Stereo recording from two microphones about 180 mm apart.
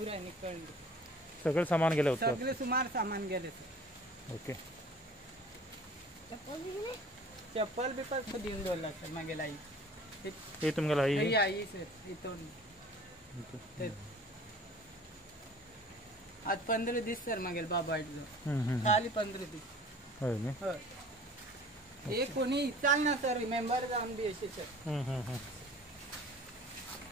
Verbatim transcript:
सगळं सामान गेलं होतं. सगळे सुमार सामान गेले सर. ओके. चप्पल बिप्पल खुद इन डोला सर मागेला हे तुमगेला ही आई सर इथून आज पंधरा दिवस सर मागेल बाबा खाली पंधरा दिवस होय ना. हो हे कोणी चाल ना सर मेंबर जाऊन बी असे सर.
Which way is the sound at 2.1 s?
60° right (ahead or behind).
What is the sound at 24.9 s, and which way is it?
Speech, centre (ahead or behind).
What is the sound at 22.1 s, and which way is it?
Speech, 65° right (ahead or behind).